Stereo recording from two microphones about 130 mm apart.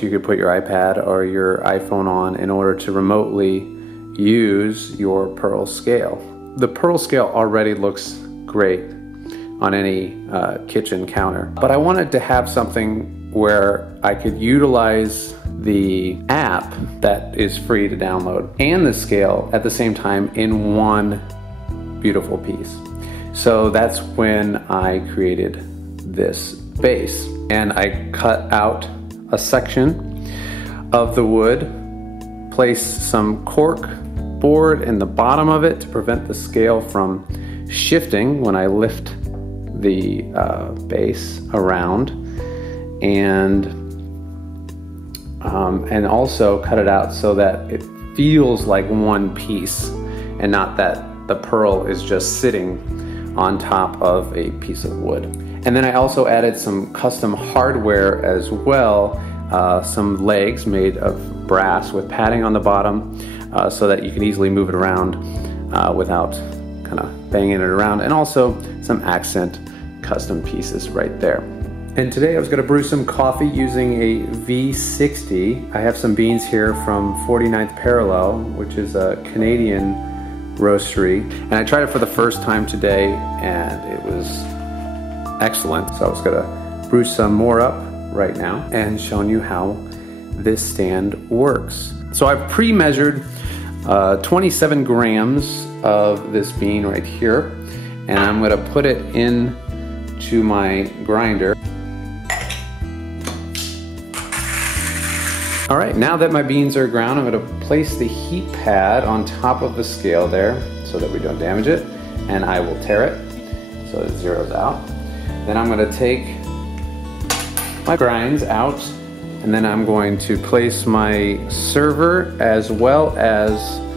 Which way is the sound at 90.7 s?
30° right (ahead or behind).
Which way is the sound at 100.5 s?
40° right (ahead or behind).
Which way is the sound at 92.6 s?
55° right (ahead or behind).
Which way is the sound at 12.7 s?
25° right (ahead or behind).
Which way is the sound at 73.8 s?
30° right (ahead or behind).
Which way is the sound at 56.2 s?
35° right (ahead or behind).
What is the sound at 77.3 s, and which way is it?
Speech, 35° right (ahead or behind).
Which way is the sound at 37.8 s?
35° right (ahead or behind).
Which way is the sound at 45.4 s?
30° right (ahead or behind).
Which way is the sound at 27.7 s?
35° right (ahead or behind).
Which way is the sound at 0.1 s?
25° right (ahead or behind).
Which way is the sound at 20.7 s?
40° right (ahead or behind).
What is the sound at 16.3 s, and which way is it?
Speech, 30° right (ahead or behind).